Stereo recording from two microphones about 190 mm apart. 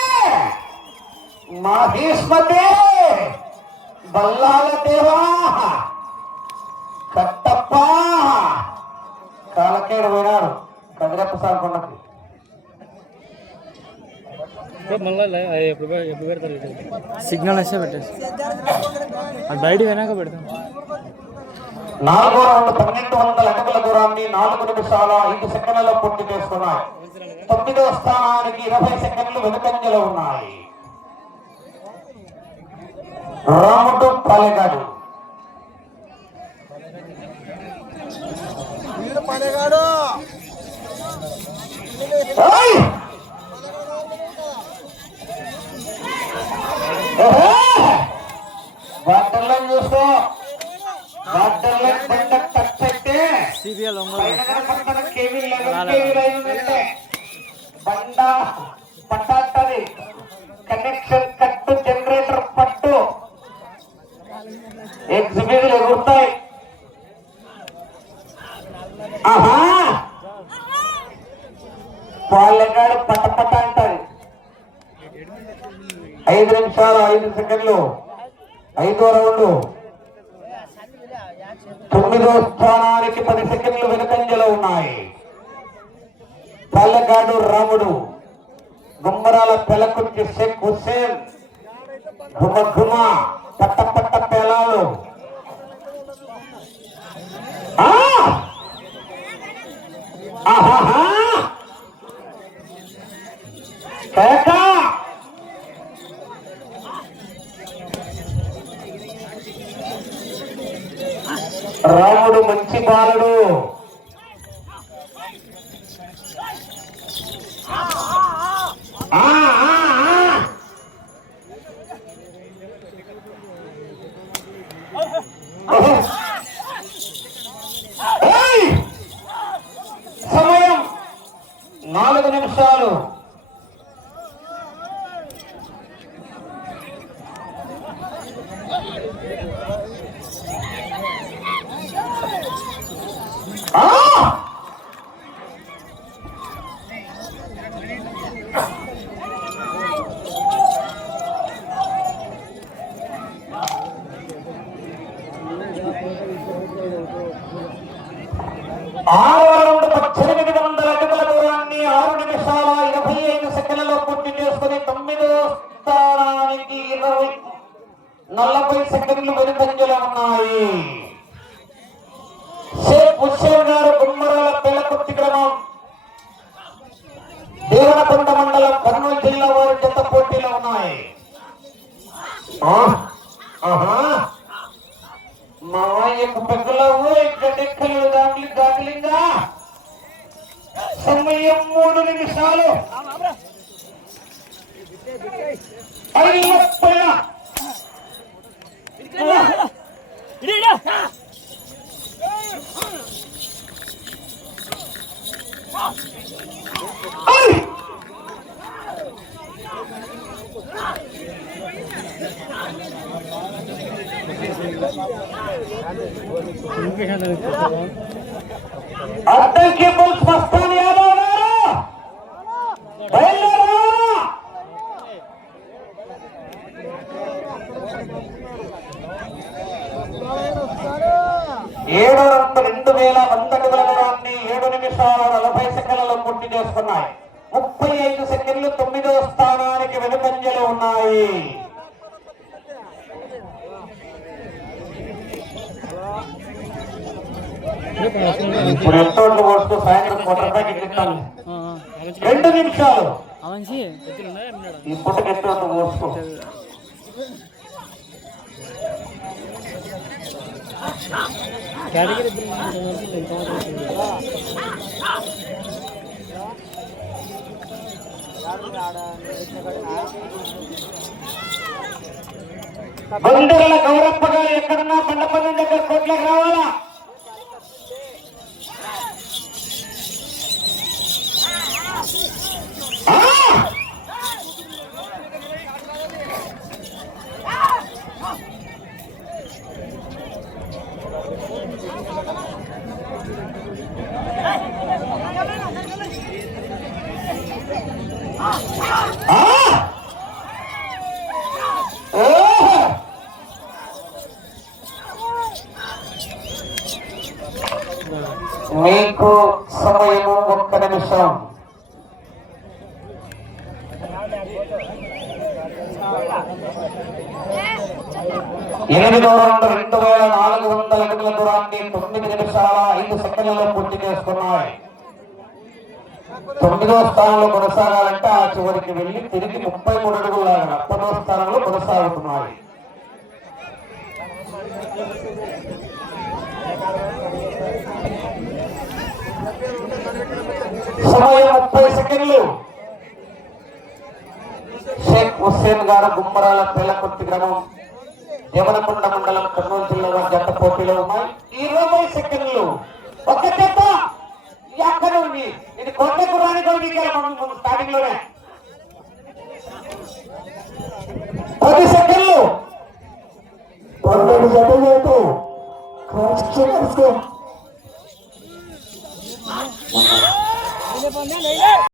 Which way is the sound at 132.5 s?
30° right (ahead or behind).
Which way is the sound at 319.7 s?
10° right (ahead or behind).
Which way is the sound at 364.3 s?
15° right (ahead or behind).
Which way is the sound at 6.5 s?
Centre (ahead or behind).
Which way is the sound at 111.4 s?
30° right (ahead or behind).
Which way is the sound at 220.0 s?
15° left (ahead or behind).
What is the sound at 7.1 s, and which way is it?
Speech, 20° right (ahead or behind).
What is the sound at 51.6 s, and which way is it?
Music, 45° right (ahead or behind).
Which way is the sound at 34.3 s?
10° right (ahead or behind).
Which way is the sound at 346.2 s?
20° right (ahead or behind).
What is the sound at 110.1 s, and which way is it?
Chatter, 35° right (ahead or behind).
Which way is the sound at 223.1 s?
15° left (ahead or behind).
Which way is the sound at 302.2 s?
35° right (ahead or behind).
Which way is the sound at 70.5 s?
25° left (ahead or behind).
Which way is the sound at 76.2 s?
15° left (ahead or behind).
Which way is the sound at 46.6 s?
5° right (ahead or behind).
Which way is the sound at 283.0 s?
70° right (ahead or behind).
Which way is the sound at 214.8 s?
Centre (ahead or behind).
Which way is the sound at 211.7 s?
75° right (ahead or behind).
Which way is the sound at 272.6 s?
Centre (ahead or behind).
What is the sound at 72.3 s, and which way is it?
A man's voice, 15° left (ahead or behind).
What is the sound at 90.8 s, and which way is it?
Speech, 15° left (ahead or behind).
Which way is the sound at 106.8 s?
Centre (ahead or behind).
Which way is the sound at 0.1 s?
20° right (ahead or behind).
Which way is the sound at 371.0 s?
25° right (ahead or behind).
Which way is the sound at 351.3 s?
15° right (ahead or behind).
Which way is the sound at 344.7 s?
15° right (ahead or behind).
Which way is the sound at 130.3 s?
45° right (ahead or behind).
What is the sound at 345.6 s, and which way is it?
A man's voice, 10° right (ahead or behind).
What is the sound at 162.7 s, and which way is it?
A man's voice, 10° right (ahead or behind).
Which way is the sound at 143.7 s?
20° right (ahead or behind).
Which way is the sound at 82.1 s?
15° left (ahead or behind).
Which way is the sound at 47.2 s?
35° right (ahead or behind).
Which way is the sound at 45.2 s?
Centre (ahead or behind).